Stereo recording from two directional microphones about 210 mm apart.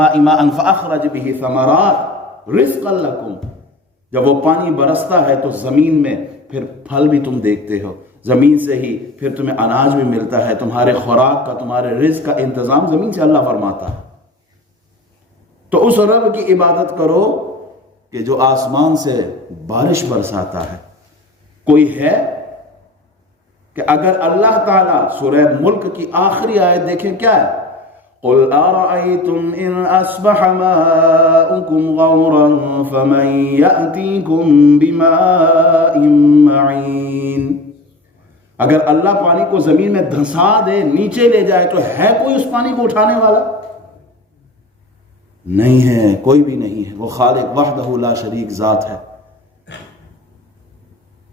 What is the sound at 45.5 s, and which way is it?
A man's voice, 10° right (ahead or behind).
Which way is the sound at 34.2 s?
5° right (ahead or behind).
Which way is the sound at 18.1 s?
15° right (ahead or behind).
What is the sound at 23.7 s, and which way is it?
Mantra, 10° right (ahead or behind).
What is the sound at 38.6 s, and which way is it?
A man's voice, 10° right (ahead or behind).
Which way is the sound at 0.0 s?
5° left (ahead or behind).